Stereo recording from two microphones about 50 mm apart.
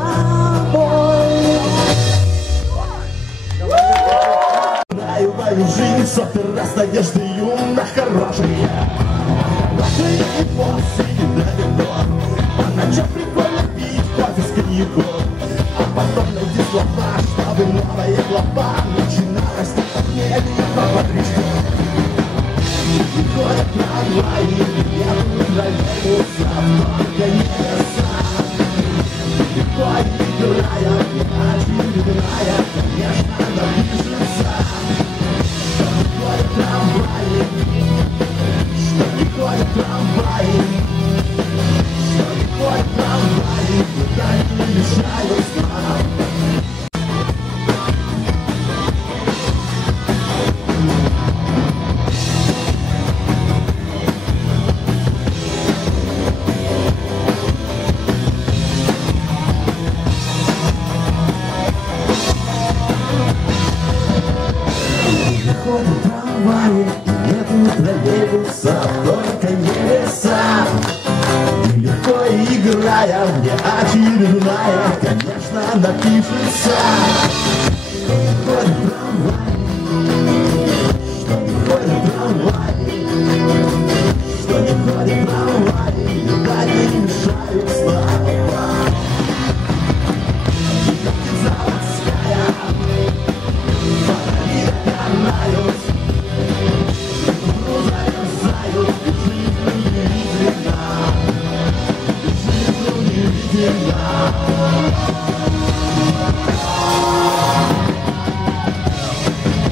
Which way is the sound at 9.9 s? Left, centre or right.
Centre.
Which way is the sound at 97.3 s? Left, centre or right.
Centre.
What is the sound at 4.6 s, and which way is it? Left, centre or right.
Music, centre.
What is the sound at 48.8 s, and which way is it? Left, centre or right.
Music, centre.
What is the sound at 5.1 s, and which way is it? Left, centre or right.
Music, centre.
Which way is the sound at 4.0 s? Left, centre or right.
Centre.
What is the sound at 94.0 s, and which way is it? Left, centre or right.
Music, centre.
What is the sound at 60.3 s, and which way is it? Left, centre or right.
Music, centre.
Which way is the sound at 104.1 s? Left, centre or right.
Centre.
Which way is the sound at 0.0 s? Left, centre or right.
Centre.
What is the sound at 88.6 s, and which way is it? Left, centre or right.
Music, centre.